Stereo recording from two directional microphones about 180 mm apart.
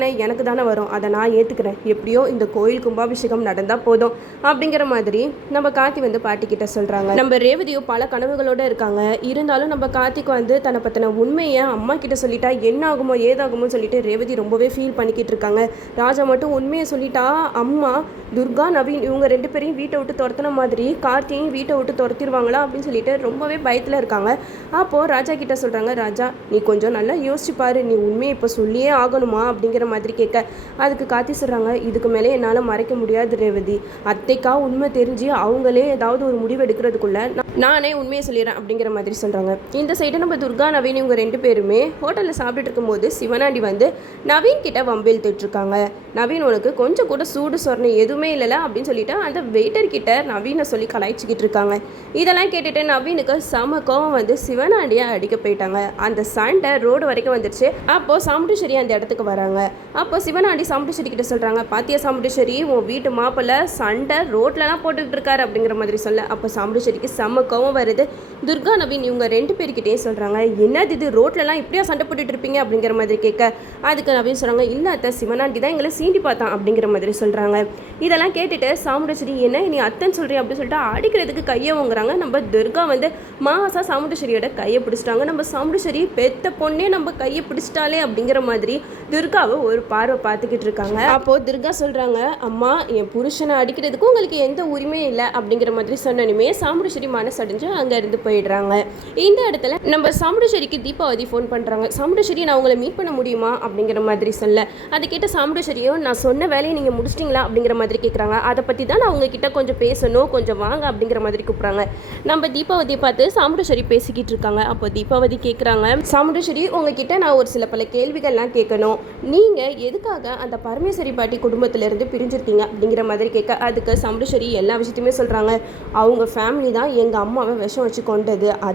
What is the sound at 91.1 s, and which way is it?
A woman's voice, 40° right (ahead or behind).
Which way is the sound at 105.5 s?
10° right (ahead or behind).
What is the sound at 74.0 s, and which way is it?
A woman's voice, 30° right (ahead or behind).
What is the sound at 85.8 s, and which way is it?
A woman's voice, 15° right (ahead or behind).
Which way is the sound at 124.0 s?
30° right (ahead or behind).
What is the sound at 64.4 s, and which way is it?
A woman's voice, 15° right (ahead or behind).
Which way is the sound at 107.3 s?
15° right (ahead or behind).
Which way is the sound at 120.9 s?
20° right (ahead or behind).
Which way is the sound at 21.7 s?
15° right (ahead or behind).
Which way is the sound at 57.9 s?
40° right (ahead or behind).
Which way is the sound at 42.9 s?
20° right (ahead or behind).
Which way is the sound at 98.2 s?
20° right (ahead or behind).